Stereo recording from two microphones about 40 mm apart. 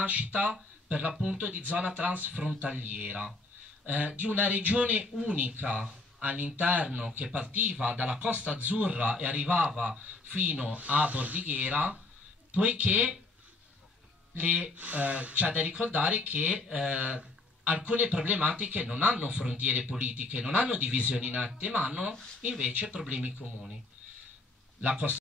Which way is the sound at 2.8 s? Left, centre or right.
Right.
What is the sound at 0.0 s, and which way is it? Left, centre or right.
Speech, right.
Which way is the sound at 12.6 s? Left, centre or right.
Right.